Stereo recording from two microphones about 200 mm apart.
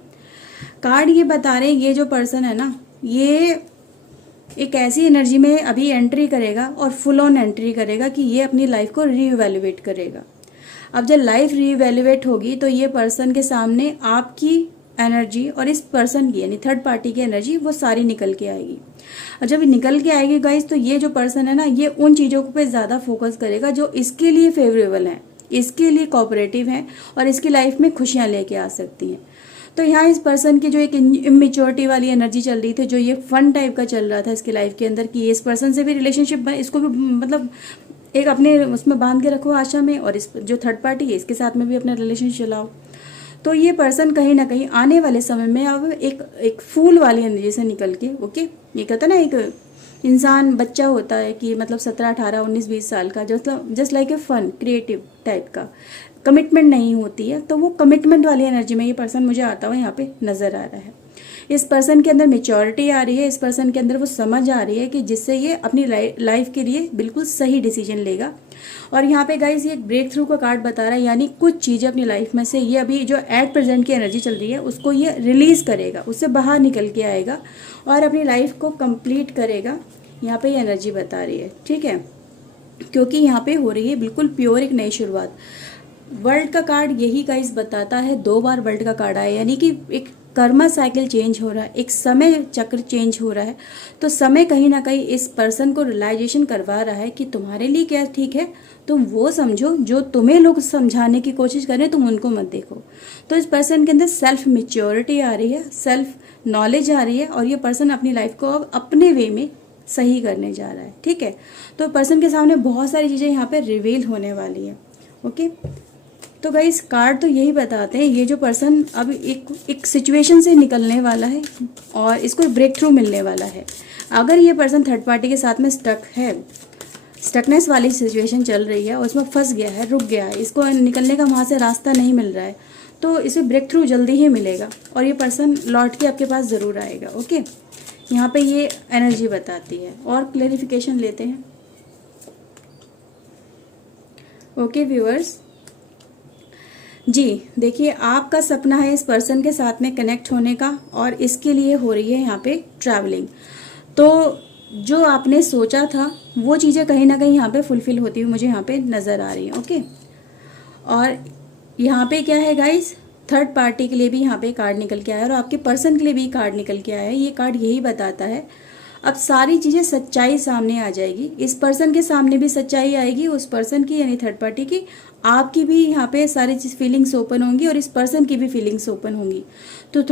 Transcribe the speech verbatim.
Card ये बता रहे हैं ये जो पर्सन है ना, ये एक ऐसी एनर्जी में अभी एंट्री करेगा और फुल ऑन एंट्री करेगा कि ये अपनी लाइफ को रीइवैल्यूएट करेगा। अब जब लाइफ रीइवैल्यूएट होगी तो ये पर्सन के सामने आपकी एनर्जी और इस पर्सन की यानी थर्ड पार्टी की एनर्जी वो सारी निकल के आएगी। और जब निकल के आएगी गाइस तो ये जो पर्सन है ना, ये उन चीज़ों पे ज़्यादा फोकस करेगा जो इसके लिए फेवरेबल हैं, इसके लिए कोऑपरेटिव हैं और इसकी लाइफ में खुशियाँ लेके आ सकती हैं। तो यहाँ इस पर्सन की जो एक इमेच्योरिटी वाली एनर्जी चल रही थी, जो ये फन टाइप का चल रहा था इसकी लाइफ के अंदर कि इस पर्सन से भी रिलेशनशिप, इसको भी मतलब एक अपने उसमें बांध के रखो आशा में, और इस जो थर्ड पार्टी है इसके साथ में भी अपना रिलेशनशिप चलाओ। तो ये पर्सन कहीं ना कहीं आने वाले समय में अब एक एक फूल वाली एनर्जी से निकल के, ओके, ये कहता है ना एक इंसान बच्चा होता है कि मतलब सत्रह अठारह उन्नीस बीस साल का, जो मतलब just like a fun creative type का, कमिटमेंट नहीं होती है, तो वो कमिटमेंट वाली एनर्जी में ये पर्सन मुझे आता हुआ यहाँ पे नजर आ रहा है। इस पर्सन के अंदर मेच्योरिटी आ रही है, इस पर्सन के अंदर वो समझ आ रही है कि जिससे ये अपनी लाइफ के लिए बिल्कुल सही डिसीजन लेगा। और यहाँ पे गाइज ये एक ब्रेक थ्रू का कार्ड बता रहा है, यानी कुछ चीज़ें अपनी लाइफ में से ये अभी जो एट प्रेजेंट की एनर्जी चल रही है उसको ये रिलीज करेगा, उससे बाहर निकल के आएगा और अपनी लाइफ को कंप्लीट करेगा। यहाँ पे ये एनर्जी बता रही है, ठीक है, क्योंकि यहाँ पे हो रही है बिल्कुल प्योर एक नई शुरुआत। वर्ल्ड का कार्ड यही गाइस बताता है, दो बार वर्ल्ड का कार्ड आया, यानी कि एक कर्मा साइकिल चेंज हो रहा है, एक समय चक्र चेंज हो रहा है। तो समय कहीं ना कहीं इस पर्सन को रियलाइजेशन करवा रहा है कि तुम्हारे लिए क्या ठीक है तुम वो समझो, जो तुम्हें लोग समझाने की कोशिश कर रहे हैं तुम उनको मत देखो। तो इस पर्सन के अंदर सेल्फ मैच्योरिटी आ रही है, सेल्फ नॉलेज आ रही है और ये पर्सन अपनी लाइफ को अब अपने वे में सही करने जा रहा है, ठीक है। तो पर्सन के सामने बहुत सारी चीज़ें यहाँ पे रिवील होने वाली है, ओके। तो गाइस कार्ड तो यही बताते हैं ये जो पर्सन अब एक एक सिचुएशन से निकलने वाला है और इसको ब्रेक थ्रू मिलने वाला है। अगर ये पर्सन थर्ड पार्टी के साथ में स्टक है, स्टकनेस वाली सिचुएशन चल रही है और उसमें फंस गया है, रुक गया है, इसको निकलने का वहाँ से रास्ता नहीं मिल रहा है, तो इसे ब्रेक थ्रू जल्दी ही मिलेगा और ये पर्सन लौट के आपके पास ज़रूर आएगा, ओके। यहाँ पे ये एनर्जी बताती है। और क्लेरिफिकेशन लेते हैं, ओके व्यूअर्स जी। देखिए आपका सपना है इस पर्सन के साथ में कनेक्ट होने का और इसके लिए हो रही है यहाँ पे ट्रैवलिंग। तो जो आपने सोचा था वो चीज़ें कहीं ना कहीं यहाँ पे फुलफिल होती हुई मुझे यहाँ पे नज़र आ रही है, ओके। और यहाँ पे क्या है गाइस, थर्ड पार्टी के लिए भी यहाँ पे कार्ड निकल के आया और आपके पर्सन के लिए भी कार्ड निकल के आया है। ये कार्ड यही बताता है अब सारी चीज़ें सच्चाई सामने आ जाएगी, इस पर्सन के सामने भी सच्चाई आएगी, उस पर्सन की यानी थर्ड पार्टी की, आपकी भी यहाँ पे सारी चीज फीलिंग्स ओपन होंगी और इस पर्सन की भी फीलिंग्स ओपन होंगी। तो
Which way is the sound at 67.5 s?
45° left (ahead or behind).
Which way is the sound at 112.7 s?
45° left (ahead or behind).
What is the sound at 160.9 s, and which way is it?
A woman's voice, 55° left (ahead or behind).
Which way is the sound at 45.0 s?
50° left (ahead or behind).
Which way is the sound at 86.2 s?
50° left (ahead or behind).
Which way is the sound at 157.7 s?
50° left (ahead or behind).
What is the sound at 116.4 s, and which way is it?
A woman's voice, 50° left (ahead or behind).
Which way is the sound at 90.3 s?
50° left (ahead or behind).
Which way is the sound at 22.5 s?
50° left (ahead or behind).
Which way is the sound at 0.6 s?
45° left (ahead or behind).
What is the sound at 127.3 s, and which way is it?
A woman's voice, 50° left (ahead or behind).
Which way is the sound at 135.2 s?
55° left (ahead or behind).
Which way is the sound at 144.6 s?
55° left (ahead or behind).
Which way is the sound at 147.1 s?
50° left (ahead or behind).